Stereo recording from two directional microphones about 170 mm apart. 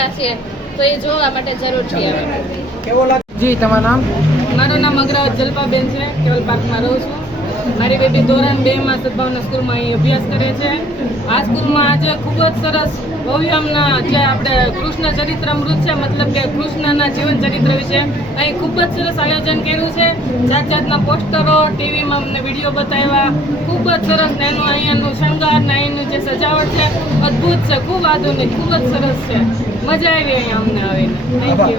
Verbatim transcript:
છે તો એ જોવા માટે જરૂરથી આવે. કેવો લાગે જી? તમારું નામ? મારું નામ અગ્રવાલ જલ્પાબેન છે, કેવલ પાર્કમાં રહું છું. મારી બેબી ધોરણ બે માં સદભાવના સ્કૂલમાં અહીં અભ્યાસ કરે છે. આ સ્કૂલમાં આજે ખૂબ જ સરસ ભવ્યમના જે આપણે કૃષ્ણ ચરિત્રામૃત છે, મતલબ કે કૃષ્ણના જીવન ચરિત્ર વિશે અહીં ખૂબ જ સરસ આયોજન કર્યું છે. જાત જાતના પોસ્ટરો, ટીવીમાં અમને વિડીયો બતાવ્યા. ખૂબ જ સરસ ને એનું અહીંયાનું શણગાર ને અહીંનું જે સજાવટ છે અદ્ભુત છે, ખૂબ આધુનિક, ખૂબ જ સરસ છે. મજા આવી અહીંયા અમને આવીને. Thank you.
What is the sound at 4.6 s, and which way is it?
Speech, 35° left (ahead or behind).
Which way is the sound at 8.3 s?
30° left (ahead or behind).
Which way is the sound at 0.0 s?
35° left (ahead or behind).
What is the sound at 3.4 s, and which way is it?
Speech, 15° left (ahead or behind).